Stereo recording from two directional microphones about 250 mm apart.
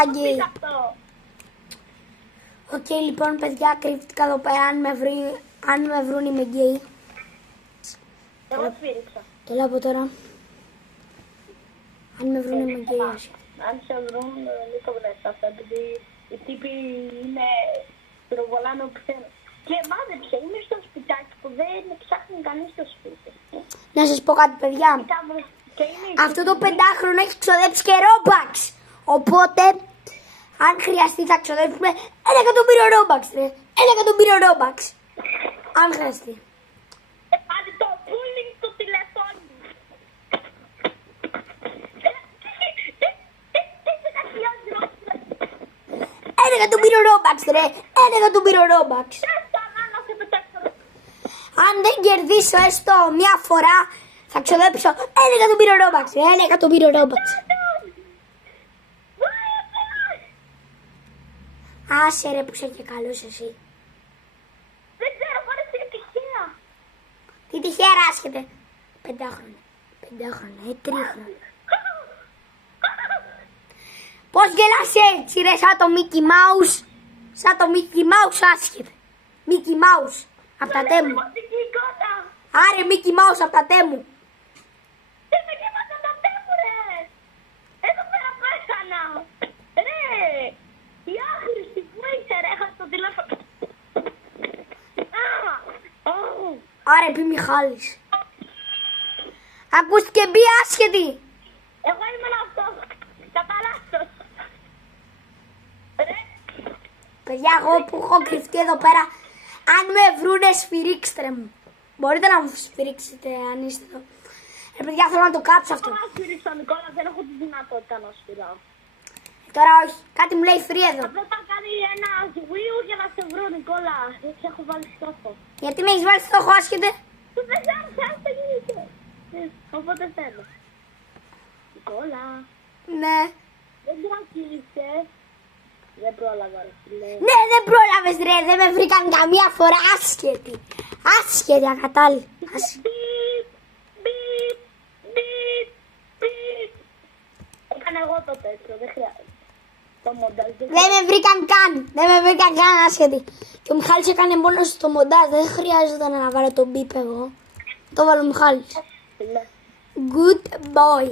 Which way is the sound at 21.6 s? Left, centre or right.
Right.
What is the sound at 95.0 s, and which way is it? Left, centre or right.
Wail, right.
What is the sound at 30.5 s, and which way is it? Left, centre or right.
A woman's voice, centre.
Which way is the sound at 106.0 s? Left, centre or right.
Right.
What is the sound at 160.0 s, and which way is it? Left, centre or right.
Child singing, centre.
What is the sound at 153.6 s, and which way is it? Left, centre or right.
A woman's voice, left.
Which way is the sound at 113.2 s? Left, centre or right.
Left.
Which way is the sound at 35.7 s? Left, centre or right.
Centre.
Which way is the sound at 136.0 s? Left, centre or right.
Right.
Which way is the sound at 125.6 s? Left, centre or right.
Centre.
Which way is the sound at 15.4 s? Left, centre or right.
Right.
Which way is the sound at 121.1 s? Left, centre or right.
Right.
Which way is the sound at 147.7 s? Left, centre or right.
Right.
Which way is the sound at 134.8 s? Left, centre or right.
Right.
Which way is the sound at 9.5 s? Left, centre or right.
Centre.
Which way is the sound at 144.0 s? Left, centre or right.
Right.